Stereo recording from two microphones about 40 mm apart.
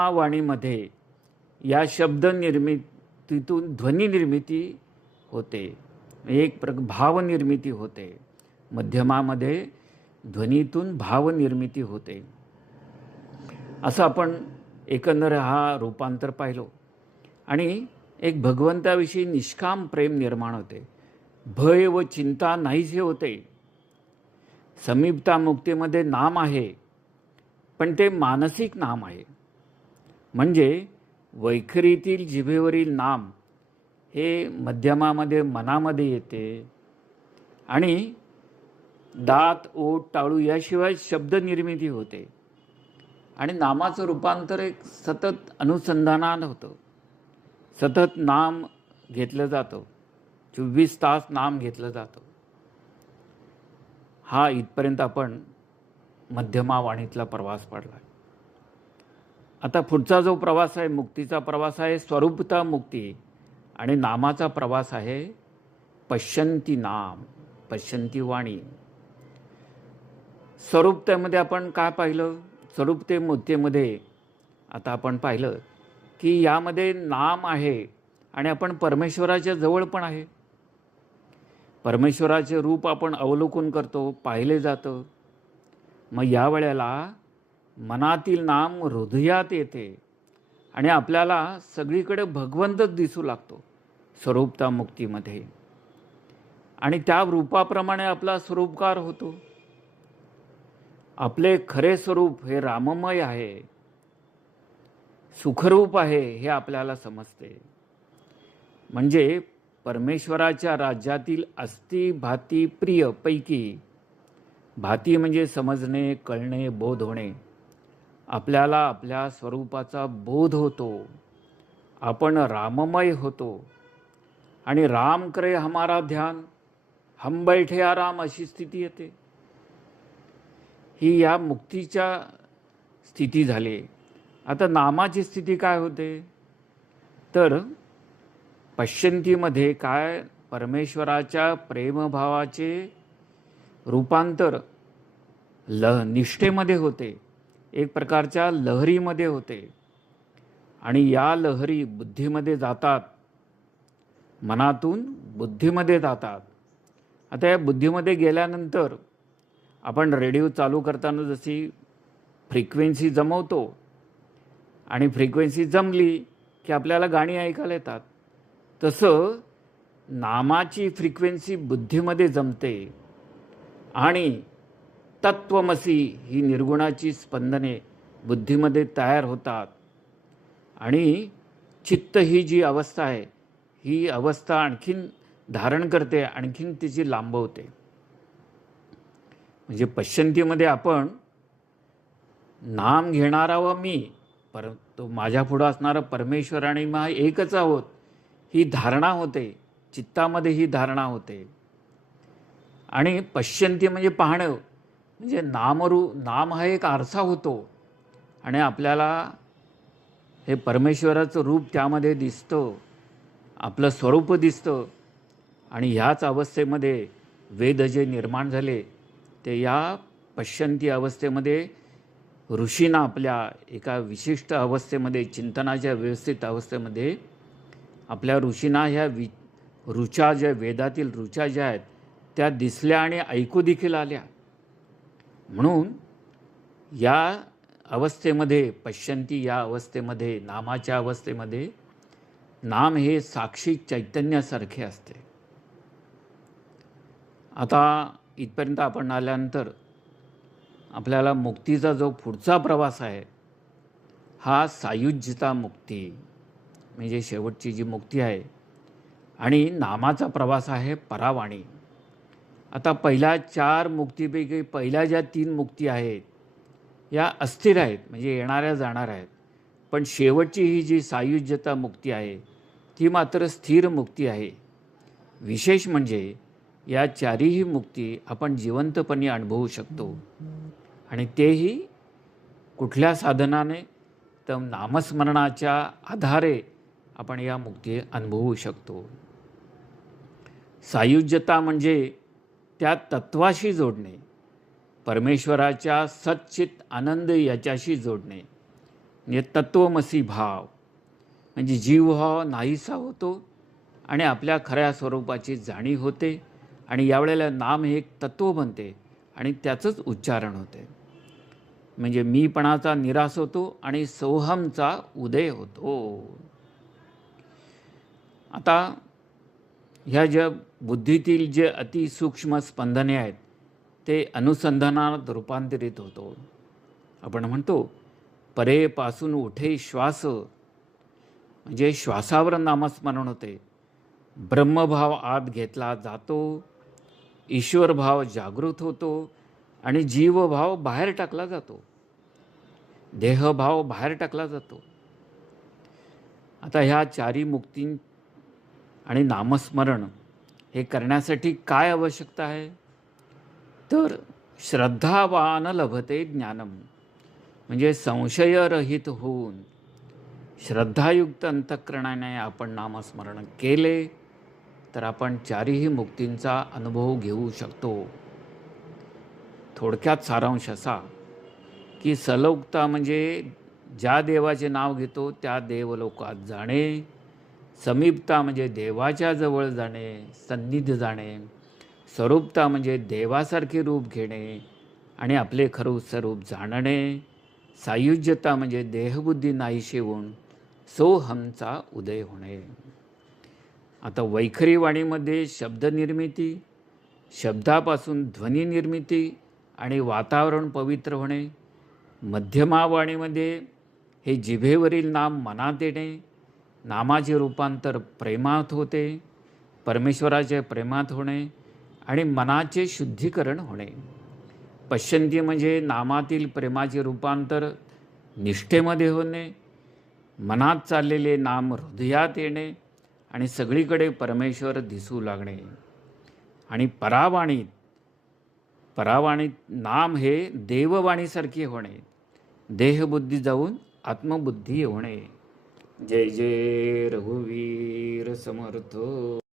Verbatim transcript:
वाणीमध्ये या शब्द निर्मितीतून ध्वनी निर्मिती होते, एक प्र भावनिर्मिती होते. मध्यमामध्ये ध्वनीतून भावनिर्मिती होते. असं आपण एकंदर हा रूपांतर पाहिलो. आणि एक भगवंताविषयी निष्काम प्रेम निर्माण होते. भय व चिंता नाहीसे होते. समीपता मुक्तीमध्ये नाम आहे, पण ते मानसिक नाम आहे. म्हणजे वैखरीतील जिभेवरील नाम हे मध्यमामध्ये मनामध्ये येते आणि दात ओठ टाळू याशिवाय शब्द निर्मिती होते. आणि नामाचं रूपांतर एक सतत अनुसंधानात होतं. सतत नाम घेतलं जातं, चोवीस तास नाम घेतलं जातं. हा इथपर्यंत आपण मध्यमा वाणीतला प्रवास पाडला. आता पुढचा जो प्रवास आहे, मुक्तीचा प्रवास आहे स्वरूपता मुक्ती. आणि नामाचा प्रवास आहे पश्यंती नाम, पश्यंती वाणी. स्वरूपतेमध्ये आपण काय पाहिलं? स्वरूपते मुक्तीमध्ये आता आपण पाहिलं की यामध्ये नाम आहे आणि आपण परमेश्वराच्या जवळ पण आहे. परमेश्वराचे रूप आपण अवलोकन करतो, पाहिले जातं. मग या वेळेला मनातील नाम हृदयात येते आणि आपल्याला सगळीकडे भगवंतच दिसू लागतो स्वरूपता मुक्तीमध्ये. आणि त्या रूपाप्रमाणे आपला स्वरूपकार होतो. आपले खरे स्वरूप हे राममय आहे, सुखरूप आहे हे आपल्याला समजते. म्हणजे परमेश्वराच्या राज्यातील अस्ति भाती प्रिय पैकी, भाती म्हणजे समजणे, कळणे, बोध होणे. आपल्याला आपल्या स्वरूपाचा बोध होतो. आपण राममय होतो. आणि राम करे हमारा ध्यान, हम बैठे आराम अशी स्थिती येते. ही या मुक्तीच्या स्थिती झाली. आता नामाची स्थिती काय होते? तर पश्यंतीमध्ये काय, परमेश्वराच्या प्रेमभावाचे रूपांतर लह निष्ठेमध्ये होते, एक प्रकारच्या लहरीमध्ये होते. आणि या लहरी बुद्धीमध्ये जातात, मनातून बुद्धीमध्ये जातात. आता या बुद्धीमध्ये गेल्यानंतर आपण रेडिओ चालू करताना जशी फ्रिक्वेन्सी जमवतो आणि फ्रिक्वेन्सी जमली की आपल्याला गाणी ऐकायला येतात, तसं नामाची फ्रिक्वेन्सी बुद्धीमध्ये जमते. आणि तत्वमसी ही निर्गुणाची स्पंदने बुद्धीमध्ये तयार होतात. आणि चित्त ही जी अवस्था आहे, ही अवस्था आणखीन धारण करते, आणखीन तिची लांबवते. म्हणजे पश्यंतीमध्ये आपण नाम घेणारा व मी, परंतु माझ्या पुढं असणारा परमेश्वर आणि मा एकच आहोत, ही धारणा होते. चित्तामध्ये ही धारणा होते. आणि पश्यंती म्हणजे पाहणं, म्हणजे नामरू नाम हा एक आरसा होतो आणि आपल्याला हे परमेश्वराचं रूप त्यामध्ये दिसतं, आपलं स्वरूप दिसतं. आणि ह्याच अवस्थेमध्ये वेद जे निर्माण झाले ते या पश्यंती अवस्थेमध्ये ऋषींना आपल्या एका विशिष्ट अवस्थेमध्ये, चिंतनाच्या व्यवस्थित अवस्थेमध्ये आपल्या ऋषींना ह्या वि ऋचा ज्या वेदातील ऋचा ज्या आहेत त्या दिसल्या आणि ऐकू देखील आल्या. म्हणून या अवस्थेमध्ये, पश्यंती या अवस्थेमध्ये, नामाच्या अवस्थेमध्ये, नाम हे साक्षी चैतन्यासारखे असते. आता इथपर्यंत आपण आल्यानंतर आपल्याला मुक्तीचा जो पुढचा प्रवास आहे हा सायुज्यता मुक्ती, म्हणजे शेवटची जी मुक्ती आहे, आणि नामाचा प्रवास आहे परावाणी. आता पहिल्या चार मुक्तीपैकी पहिल्या ज्या तीन मुक्ती आहेत या अस्थिर आहेत, म्हणजे येणाऱ्या जाणाऱ्या आहेत. पण शेवटची ही जी सायुज्यता मुक्ती आहे ती मात्र स्थिर मुक्ती आहे. विशेष म्हणजे या चारीही मुक्ती आपण जिवंतपणे अनुभवू शकतो, आणि तेही कुठल्या साधनाने, तर नामस्मरणाच्या आधारे आपण या मुक्ती अनुभवू शकतो. सायुज्यता म्हणजे त्या तत्वाशी जोडणे, परमेश्वराच्या सच्चित आनंद याच्याशी जोडणे, म्हणजे तत्वमसी भाव, म्हणजे जीवभाव नाहीसा होतो आणि आपल्या खऱ्या स्वरूपाची जाणीव होते, आणि यावेळेला नाम हे एक तत्व बनते आणि त्याचंच उच्चारण होते. म्हणजे मीपणाचा निराश होतो आणि सोहमचा उदय होतो. आता ह्या ज्या बुद्धीतील जे अतिसूक्ष्म स्पंदने आहेत ते अनुसंधानात रूपांतरित होतो. आपण म्हणतो परेपासून उठे श्वास, म्हणजे श्वासावर नामस्मरण होते. ब्रह्मभाव आत घेतला जातो, ईश्वरभाव जागृत होतो आणि जीवभाव बाहेर टाकला जातो, देहभाव बाहेर टाकला जातो. आता ह्या चारी मुक्ती आणि नामस्मरण हे करण्यासाठी काय आवश्यकता आहे, तर श्रद्धावान लभते ज्ञानम, म्हणजे संशयरहित होऊन श्रद्धायुक्त अंतःकरणाने आपण नामस्मरण केले तर आपण चारीही मुक्तींचा अनुभव घेऊ शकतो. थोडक्यात सारांश असा की सलोकता म्हणजे ज्या देवाचे नाव घेतो त्या देवलोकात जाणे, समीपता म्हणजे देवाच्या जवळ जाणे, सन्निध जाणे, स्वरूपता म्हणजे देवासारखे रूप घेणे आणि आपले खरं स्वरूप जाणणे, सायुज्यता म्हणजे देहबुद्धी नाहीशी होऊन सोहमचा उदय होणे. आता वैखरी वाणीमध्ये शब्दनिर्मिती, शब्दापासून ध्वनी निर्मिती आणि वातावरण पवित्र होणे. मध्यमा वाणीमध्ये हे जिभेवरील नाम मनात येणे, नामाचे रूपांतर प्रेमात होते, परमेश्वराचे प्रेमात होणे आणि मनाचे शुद्धीकरण होणे. पश्यंती म्हणजे नामातील प्रेमाचे रूपांतर निष्ठेमध्ये होणे, मनात चाललेले नाम हृदयात येणे आणि सगळीकडे परमेश्वर दिसू लागणे. आणि परावाणीत परावाणीत नाम हे देववाणीसारखे होणे, देहबुद्धी जाऊन आत्मबुद्धी होणे. जय जय रघुवीर समर्थ.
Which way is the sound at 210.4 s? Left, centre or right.
Centre.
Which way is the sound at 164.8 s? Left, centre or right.
Right.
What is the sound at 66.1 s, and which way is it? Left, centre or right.
Speech, right.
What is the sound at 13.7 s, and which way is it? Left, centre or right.
A man's voice, right.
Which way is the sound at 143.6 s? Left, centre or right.
Right.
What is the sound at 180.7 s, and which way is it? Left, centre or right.
A man's voice, right.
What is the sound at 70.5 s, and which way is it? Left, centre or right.
A man's voice, right.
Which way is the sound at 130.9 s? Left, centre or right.
Right.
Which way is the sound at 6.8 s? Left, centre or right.
Right.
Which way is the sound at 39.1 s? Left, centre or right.
Right.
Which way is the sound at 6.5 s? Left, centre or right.
Right.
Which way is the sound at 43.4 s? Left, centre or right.
Right.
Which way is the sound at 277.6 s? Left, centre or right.
Centre.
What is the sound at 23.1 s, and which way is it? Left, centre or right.
Speech, right.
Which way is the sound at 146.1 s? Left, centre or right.
Right.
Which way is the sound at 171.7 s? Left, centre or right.
Right.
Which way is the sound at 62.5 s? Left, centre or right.
Right.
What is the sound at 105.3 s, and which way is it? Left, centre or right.
A man's voice, right.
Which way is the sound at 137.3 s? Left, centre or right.
Right.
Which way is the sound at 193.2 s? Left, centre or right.
Right.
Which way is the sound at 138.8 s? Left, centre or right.
Right.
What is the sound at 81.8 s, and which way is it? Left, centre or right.
A man's voice, right.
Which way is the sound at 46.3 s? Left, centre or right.
Right.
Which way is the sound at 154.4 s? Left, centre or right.
Right.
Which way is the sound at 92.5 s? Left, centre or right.
Right.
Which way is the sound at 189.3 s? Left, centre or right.
Centre.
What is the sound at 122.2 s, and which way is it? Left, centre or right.
A man's voice, right.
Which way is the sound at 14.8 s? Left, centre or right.
Right.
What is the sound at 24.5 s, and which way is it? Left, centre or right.
Speech, right.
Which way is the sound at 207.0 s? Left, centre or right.
Centre.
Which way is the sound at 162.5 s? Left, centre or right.
Right.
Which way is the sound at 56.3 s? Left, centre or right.
Right.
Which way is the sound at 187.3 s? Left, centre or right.
Right.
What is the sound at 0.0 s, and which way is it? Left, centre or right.
A man's voice, right.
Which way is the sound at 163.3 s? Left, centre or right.
Right.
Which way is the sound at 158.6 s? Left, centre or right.
Right.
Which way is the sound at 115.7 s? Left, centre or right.
Right.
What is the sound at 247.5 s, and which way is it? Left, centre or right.
Speech, centre.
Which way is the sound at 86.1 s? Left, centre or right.
Right.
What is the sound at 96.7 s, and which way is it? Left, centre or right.
A man's voice, right.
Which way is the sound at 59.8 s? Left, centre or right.
Right.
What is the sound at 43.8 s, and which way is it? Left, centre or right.
A man's voice, centre.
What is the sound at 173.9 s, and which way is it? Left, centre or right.
A man's voice, right.